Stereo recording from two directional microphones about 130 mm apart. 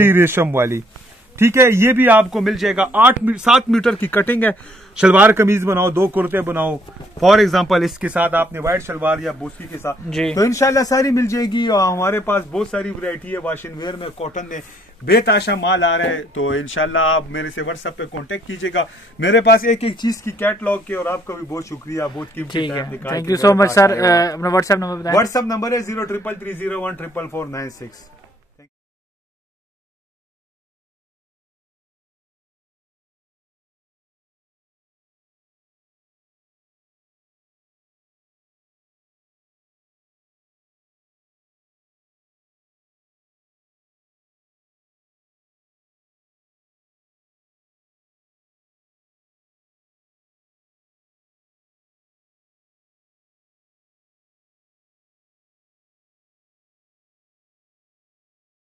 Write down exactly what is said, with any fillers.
रेशम वाली, ठीक है। ये भी आपको मिल जाएगा। आठ सात मीटर की कटिंग है। शलवार कमीज बनाओ, दो कुर्ते बनाओ, फॉर एग्जांपल इसके साथ आपने व्हाइट शलवार या बोसी के साथ जी। तो इंशाल्लाह सारी मिल जाएगी। और हमारे पास बहुत सारी वैरायटी है वॉशिंग वेयर में, कॉटन में बेताशा माल आ रहा है। तो इंशाल्लाह आप मेरे से व्हाट्सएप पे कांटेक्ट कीजिएगा। मेरे पास एक एक चीज की कैटलॉग के। और आपका भी बहुत शुक्रिया, बहुत कीमती टाइम निकाला। Thank you so much sir. अपना व्हाट्सएप नंबर बताएं। व्हाट्सएप नंबर है zero triple three zero one triple four nine six.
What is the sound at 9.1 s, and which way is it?
Speech, centre (ahead or behind).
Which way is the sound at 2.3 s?
Centre (ahead or behind).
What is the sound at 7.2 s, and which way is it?
Speech, centre (ahead or behind).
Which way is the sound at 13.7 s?
40° left (ahead or behind).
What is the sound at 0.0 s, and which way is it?
Speech, 15° right (ahead or behind).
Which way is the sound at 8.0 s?
10° right (ahead or behind).